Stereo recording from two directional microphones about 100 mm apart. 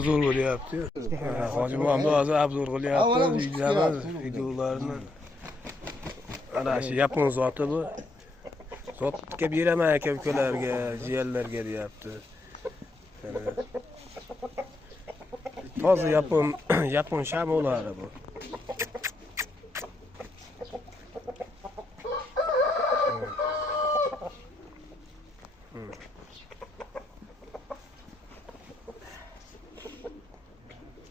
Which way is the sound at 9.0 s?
20° right (ahead or behind).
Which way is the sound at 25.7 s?
40° right (ahead or behind).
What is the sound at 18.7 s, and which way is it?
Rodents, 30° right (ahead or behind).